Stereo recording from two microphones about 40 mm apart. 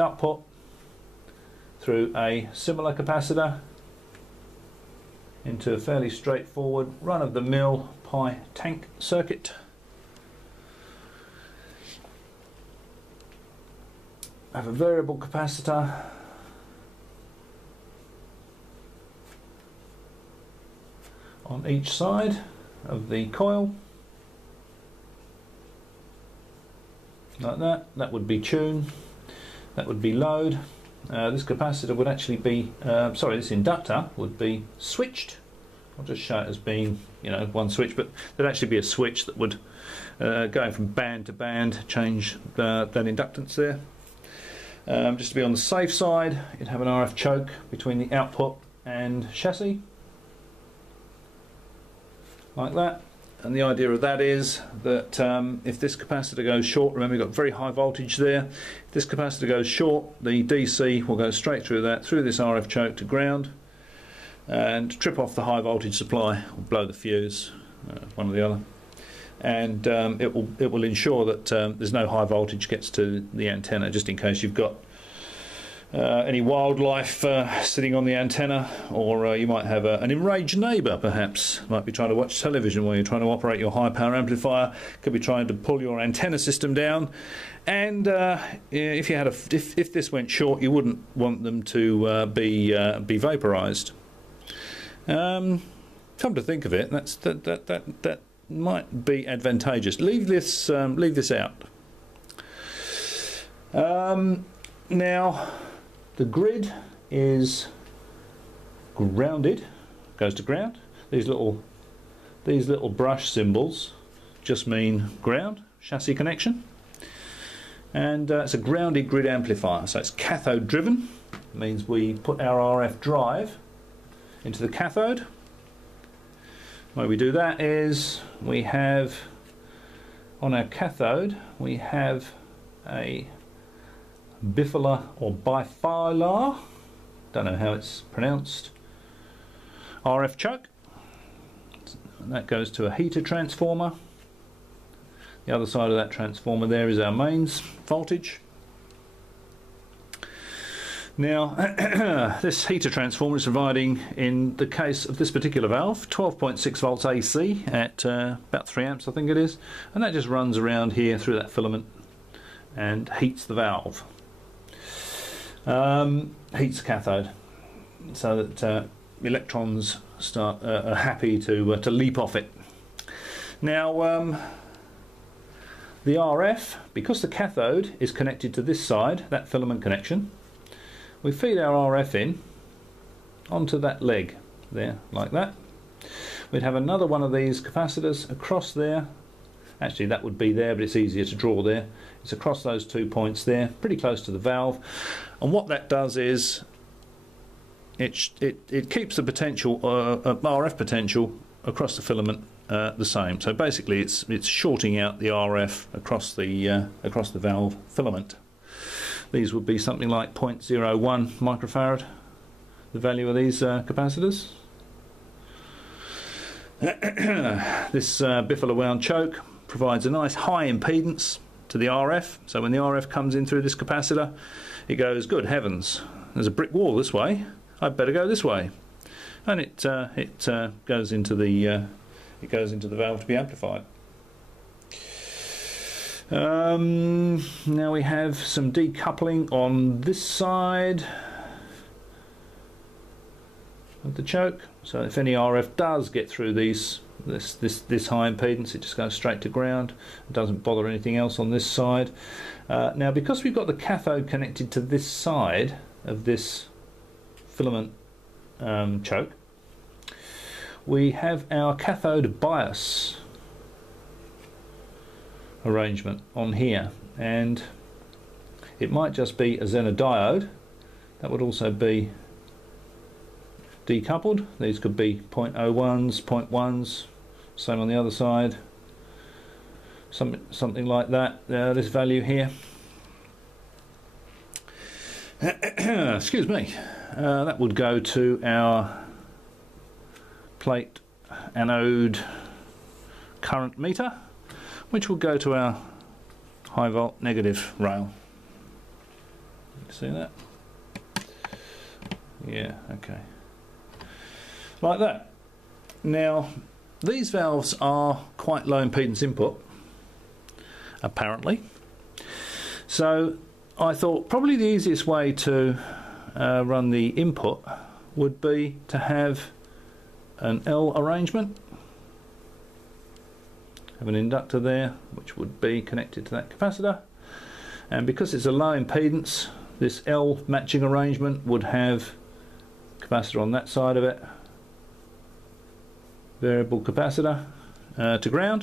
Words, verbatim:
output through a similar capacitor into a fairly straightforward run-of-the-mill Pi tank circuit. I have a variable capacitor on each side of the coil, like that. That would be tune, that would be load. Uh, this capacitor would actually be, uh, sorry, this inductor would be switched. I'll just show it as being, you know, one switch, but there'd actually be a switch that would, uh, going from band to band, change the, that inductance there. Um, just to be on the safe side, you'd have an R F choke between the output and chassis, like that. And the idea of that is that um, if this capacitor goes short, remember you've got very high voltage there, if this capacitor goes short, the D C will go straight through that, through this R F choke to ground, and trip off the high voltage supply, or blow the fuse, uh, one or the other. And um, it will it will ensure that um, there's no high voltage gets to the antenna, just in case you've got uh, any wildlife uh, sitting on the antenna, or uh, you might have a, an enraged neighbour, perhaps, might be trying to watch television while you're trying to operate your high power amplifier, could be trying to pull your antenna system down, and uh, if you had a if, if this went short, you wouldn't want them to uh, be uh, be vaporised. Um, come to think of it, that's that that that that. might be advantageous. Leave this um, leave this out. Um, now the grid is grounded, goes to ground. These little these little brush symbols just mean ground, chassis connection, and uh, it's a grounded grid amplifier, so it's cathode driven. It means we put our R F drive into the cathode. The way we do that is we have on our cathode we have a bifilar or bifilar, don't know how it's pronounced, R F choke, and that goes to a heater transformer. The other side of that transformer there is our mains voltage. Now this heater transformer is providing, in the case of this particular valve, twelve point six volts A C at uh, about three amps I think it is, and that just runs around here through that filament and heats the valve, um, heats the cathode, so that uh, electrons start uh, are happy to, uh, to leap off it. Now um, the R F, because the cathode is connected to this side, that filament connection, we feed our R F in, onto that leg there, like that. We'd have another one of these capacitors across there. Actually, that would be there, but it's easier to draw there. It's across those two points there, pretty close to the valve. And what that does is it it, it keeps the potential, uh, R F potential across the filament uh, the same. So basically, it's it's shorting out the R F across the uh, across the valve filament. These would be something like zero point zero one microfarad, the value of these uh, capacitors. This uh, bifilar wound choke provides a nice high impedance to the R F, so when the R F comes in through this capacitor, it goes, good heavens, there's a brick wall this way, I'd better go this way, and it uh, it uh, goes into the uh, it goes into the valve to be amplified. Um, now we have some decoupling on this side of the choke, so if any R F does get through these this this this high impedance, it just goes straight to ground. It doesn't bother anything else on this side. Uh, now, because we've got the cathode connected to this side of this filament um, choke, we have our cathode bias arrangement on here, and it might just be a Zener diode. That would also be decoupled. These could be zero point zero ones, zero point ones, same on the other side, Some, something like that, uh, this value here. Excuse me. Uh, that would go to our plate anode current meter, which will go to our high volt negative rail. See that? Yeah, okay. Like that. Now, these valves are quite low impedance input, apparently. So I thought probably the easiest way to uh, run the input would be to have an L arrangement. Have an inductor there, which would be connected to that capacitor. And because it's a low impedance, this L matching arrangement would have capacitor on that side of it, variable capacitor uh, to ground,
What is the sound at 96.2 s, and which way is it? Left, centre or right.
Speech, centre.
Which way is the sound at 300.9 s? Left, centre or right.
Centre.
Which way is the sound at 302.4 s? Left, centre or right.
Centre.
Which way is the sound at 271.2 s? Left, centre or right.
Centre.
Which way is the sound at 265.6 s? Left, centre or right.
Centre.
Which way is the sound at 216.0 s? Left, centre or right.
Right.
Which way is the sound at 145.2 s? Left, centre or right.
Centre.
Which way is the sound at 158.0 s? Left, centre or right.
Right.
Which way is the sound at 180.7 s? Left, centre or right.
Centre.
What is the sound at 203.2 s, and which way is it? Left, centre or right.
Speech, centre.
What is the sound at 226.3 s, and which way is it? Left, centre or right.
Speech, centre.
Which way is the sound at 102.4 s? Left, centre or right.
Centre.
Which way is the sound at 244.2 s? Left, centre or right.
Centre.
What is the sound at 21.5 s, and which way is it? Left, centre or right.
Speech, centre.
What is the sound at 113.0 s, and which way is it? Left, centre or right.
Speech, centre.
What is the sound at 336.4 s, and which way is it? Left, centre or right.
Speech, centre.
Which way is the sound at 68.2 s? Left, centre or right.
Right.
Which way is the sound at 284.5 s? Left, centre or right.
Right.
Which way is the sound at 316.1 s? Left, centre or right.
Centre.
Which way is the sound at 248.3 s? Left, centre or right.
Centre.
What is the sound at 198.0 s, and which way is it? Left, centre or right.
Speech, centre.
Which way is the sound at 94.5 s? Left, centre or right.
Centre.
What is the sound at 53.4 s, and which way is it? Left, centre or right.
Speech, right.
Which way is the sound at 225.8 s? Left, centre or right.
Centre.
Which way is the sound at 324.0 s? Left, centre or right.
Centre.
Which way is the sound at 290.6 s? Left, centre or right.
Centre.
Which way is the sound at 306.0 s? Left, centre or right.
Right.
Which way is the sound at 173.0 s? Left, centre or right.
Centre.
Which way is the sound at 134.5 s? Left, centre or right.
Centre.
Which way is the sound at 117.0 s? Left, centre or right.
Centre.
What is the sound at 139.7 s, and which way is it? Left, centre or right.
Speech, centre.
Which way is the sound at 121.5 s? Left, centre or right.
Centre.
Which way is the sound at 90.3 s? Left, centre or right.
Centre.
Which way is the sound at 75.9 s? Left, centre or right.
Right.